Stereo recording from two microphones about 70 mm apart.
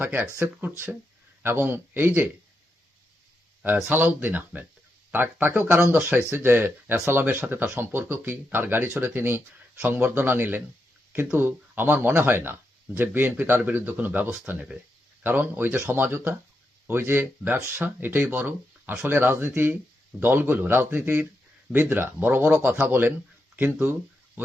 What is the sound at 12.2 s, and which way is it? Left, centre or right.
Speech, right.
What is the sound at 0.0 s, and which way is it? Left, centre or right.
Speech, right.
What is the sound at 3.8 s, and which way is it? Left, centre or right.
Speech, right.